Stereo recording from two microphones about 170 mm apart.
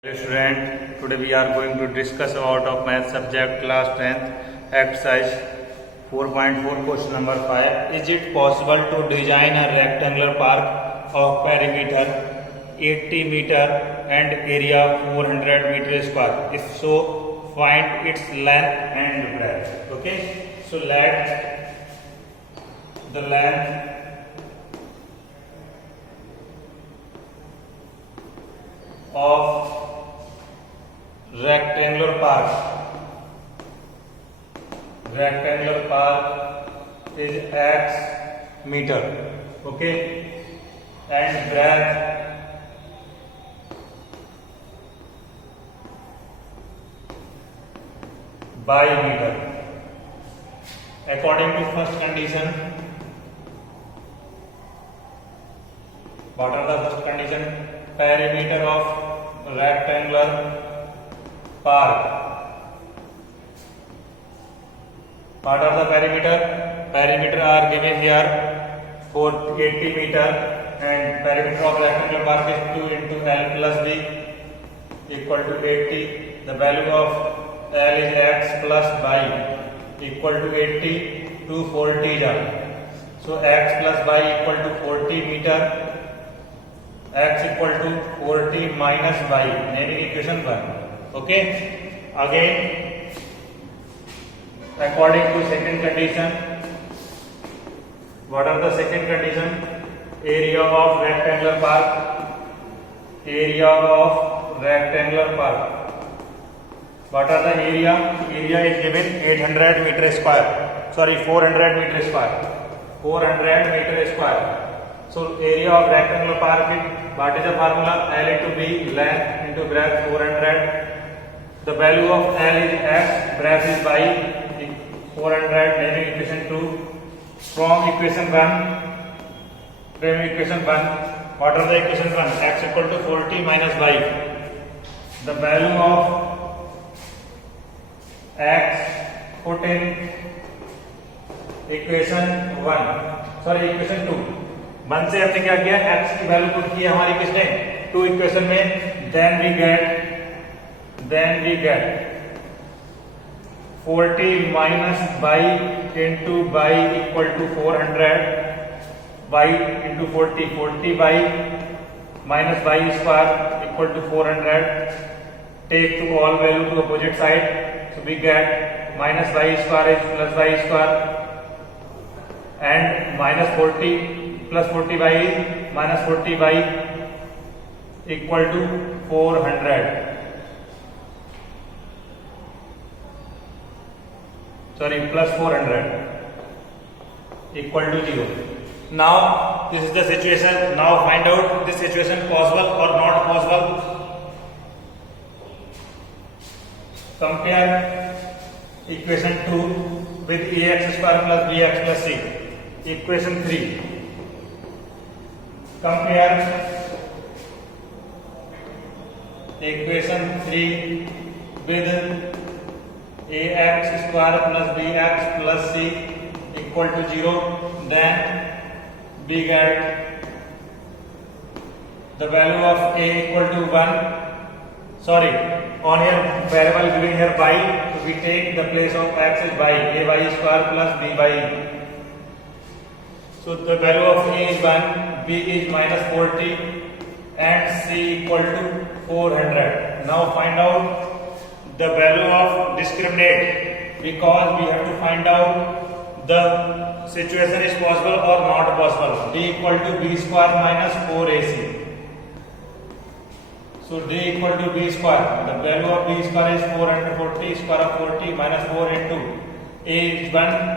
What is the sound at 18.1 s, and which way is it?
A man's voice, 40° left (ahead or behind).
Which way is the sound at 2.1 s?
Centre (ahead or behind).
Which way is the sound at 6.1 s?
15° left (ahead or behind).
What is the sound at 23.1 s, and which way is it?
A man's voice, 35° left (ahead or behind).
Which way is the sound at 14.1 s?
45° left (ahead or behind).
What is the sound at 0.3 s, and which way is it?
A man's voice, 15° left (ahead or behind).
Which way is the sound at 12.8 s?
45° left (ahead or behind).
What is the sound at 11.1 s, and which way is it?
Mantra, 40° left (ahead or behind).